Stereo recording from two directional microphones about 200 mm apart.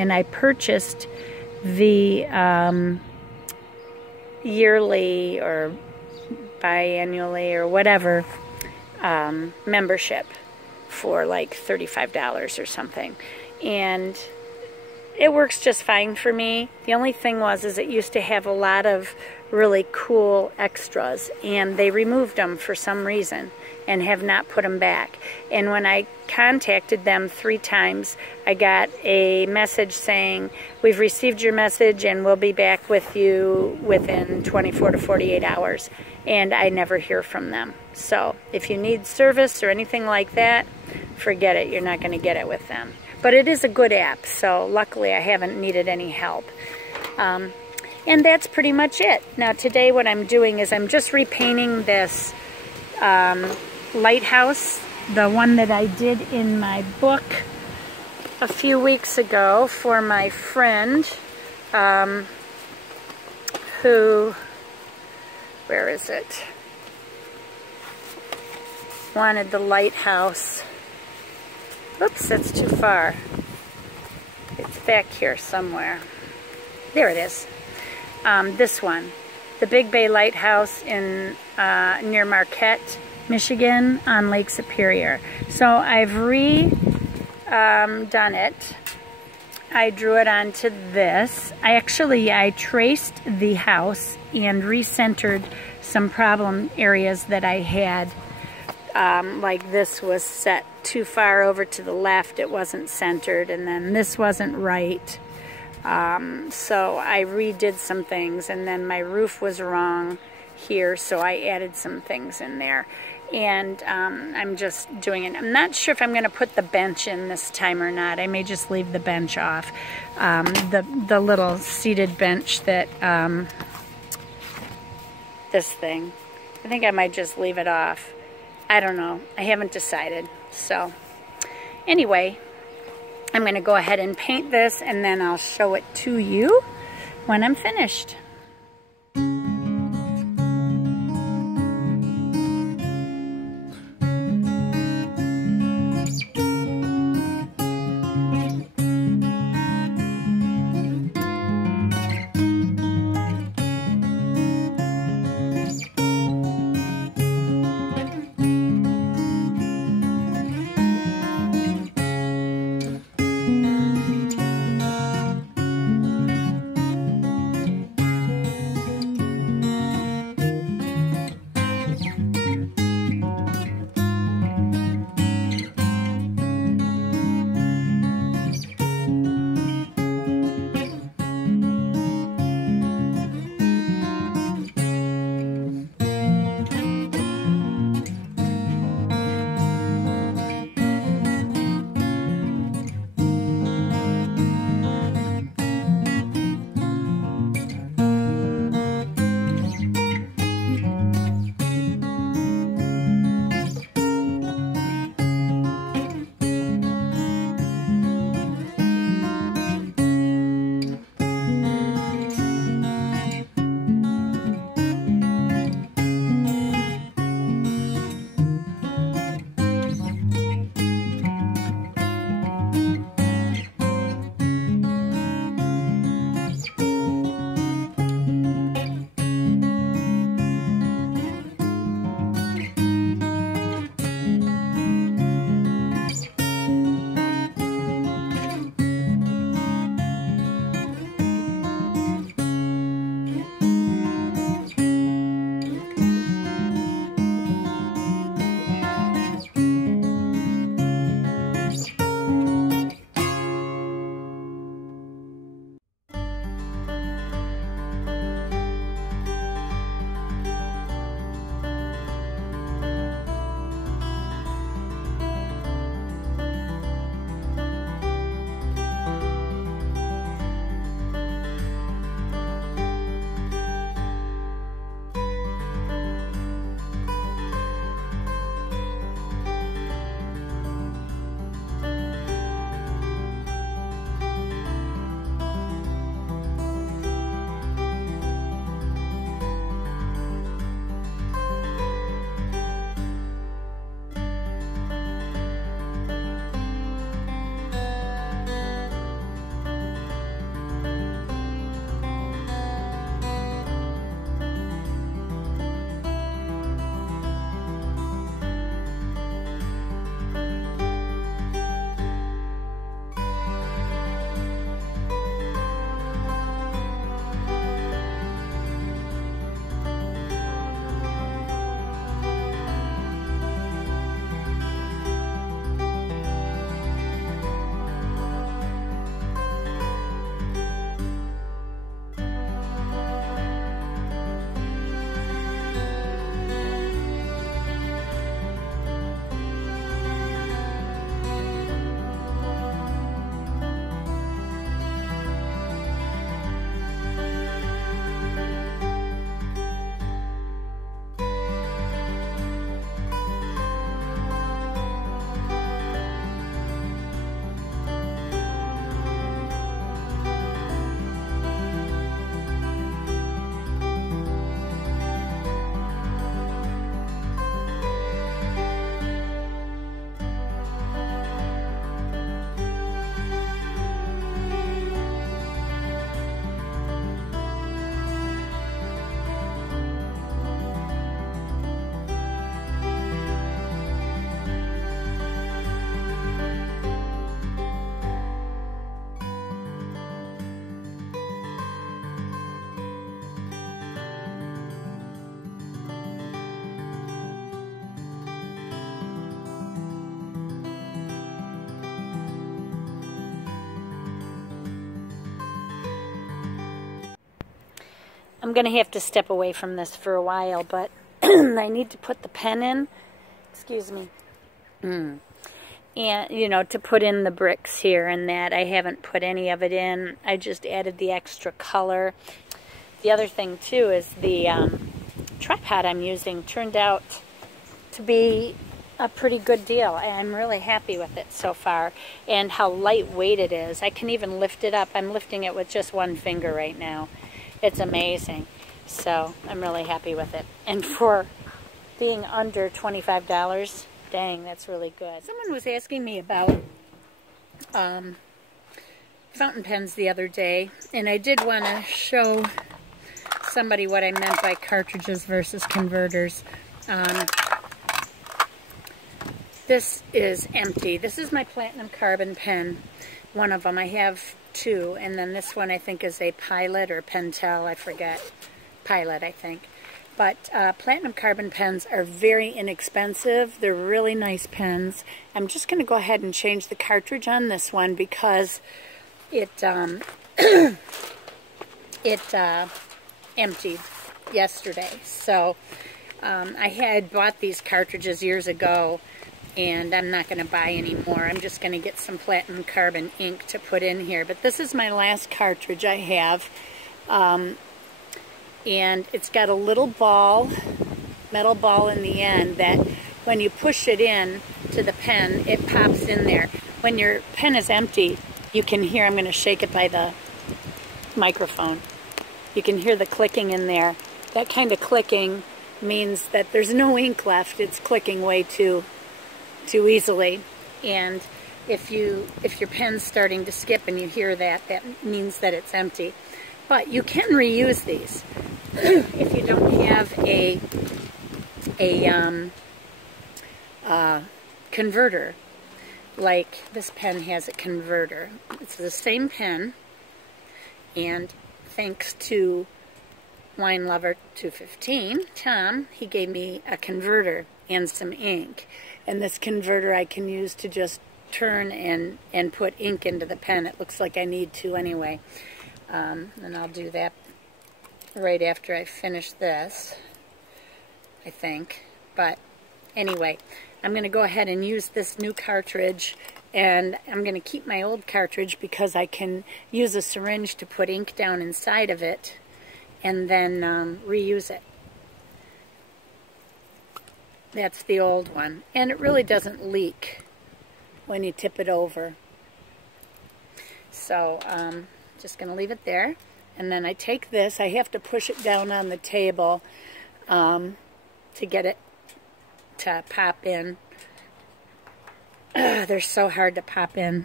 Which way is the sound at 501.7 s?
40° right (ahead or behind).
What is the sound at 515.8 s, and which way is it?
Speech, 35° right (ahead or behind).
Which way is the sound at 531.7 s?
55° right (ahead or behind).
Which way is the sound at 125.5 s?
Centre (ahead or behind).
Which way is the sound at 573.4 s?
50° right (ahead or behind).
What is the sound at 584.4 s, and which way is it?
Speech, 55° right (ahead or behind).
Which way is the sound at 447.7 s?
50° right (ahead or behind).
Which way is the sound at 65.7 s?
5° right (ahead or behind).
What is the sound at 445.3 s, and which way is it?
Speech, 45° right (ahead or behind).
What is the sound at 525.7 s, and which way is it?
Speech, 50° right (ahead or behind).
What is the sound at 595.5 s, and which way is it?
Speech, 50° right (ahead or behind).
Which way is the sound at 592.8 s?
50° right (ahead or behind).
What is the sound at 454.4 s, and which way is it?
Speech, 50° right (ahead or behind).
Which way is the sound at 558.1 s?
55° right (ahead or behind).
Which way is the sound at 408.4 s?
Centre (ahead or behind).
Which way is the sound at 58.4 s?
20° right (ahead or behind).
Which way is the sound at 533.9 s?
45° right (ahead or behind).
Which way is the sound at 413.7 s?
20° right (ahead or behind).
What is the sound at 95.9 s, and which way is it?
Speech, centre (ahead or behind).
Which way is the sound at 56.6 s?
25° right (ahead or behind).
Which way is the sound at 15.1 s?
5° right (ahead or behind).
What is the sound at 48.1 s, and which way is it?
Speech, 15° left (ahead or behind).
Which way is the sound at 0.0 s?
5° right (ahead or behind).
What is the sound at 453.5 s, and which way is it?
Speech, 55° right (ahead or behind).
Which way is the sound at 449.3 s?
50° right (ahead or behind).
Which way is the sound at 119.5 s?
Centre (ahead or behind).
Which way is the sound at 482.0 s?
55° right (ahead or behind).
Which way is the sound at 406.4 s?
Centre (ahead or behind).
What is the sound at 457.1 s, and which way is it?
Coin, centre (ahead or behind).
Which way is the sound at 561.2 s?
50° right (ahead or behind).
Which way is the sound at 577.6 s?
50° right (ahead or behind).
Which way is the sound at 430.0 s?
15° left (ahead or behind).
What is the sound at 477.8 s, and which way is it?
Speech, 40° right (ahead or behind).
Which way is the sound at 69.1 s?
10° left (ahead or behind).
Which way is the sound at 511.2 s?
30° right (ahead or behind).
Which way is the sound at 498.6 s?
50° right (ahead or behind).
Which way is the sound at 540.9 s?
50° right (ahead or behind).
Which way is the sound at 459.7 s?
50° right (ahead or behind).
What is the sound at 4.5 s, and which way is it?
A woman's voice, 5° right (ahead or behind).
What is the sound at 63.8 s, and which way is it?
Speech, 15° right (ahead or behind).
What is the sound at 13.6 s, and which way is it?
A woman's voice, 5° right (ahead or behind).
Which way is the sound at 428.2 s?
20° left (ahead or behind).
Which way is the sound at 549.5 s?
40° right (ahead or behind).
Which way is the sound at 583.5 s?
50° right (ahead or behind).